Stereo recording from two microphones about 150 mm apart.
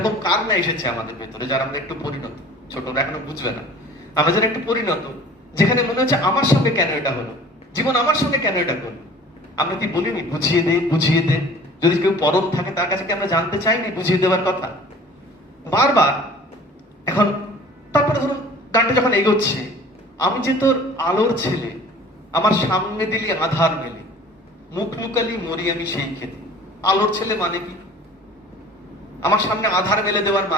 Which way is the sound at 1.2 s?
25° left (ahead or behind).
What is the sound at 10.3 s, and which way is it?
A man's voice, 20° left (ahead or behind).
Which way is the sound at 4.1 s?
25° left (ahead or behind).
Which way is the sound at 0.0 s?
30° left (ahead or behind).